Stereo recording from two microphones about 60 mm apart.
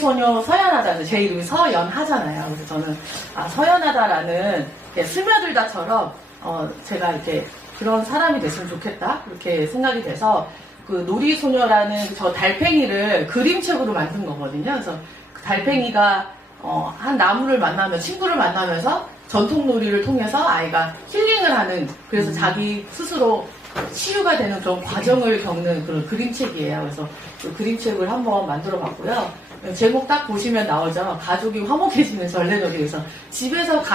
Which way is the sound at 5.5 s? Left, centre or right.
Right.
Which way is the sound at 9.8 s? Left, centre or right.
Right.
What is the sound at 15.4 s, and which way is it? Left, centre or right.
A woman's voice, right.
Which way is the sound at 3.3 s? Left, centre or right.
Right.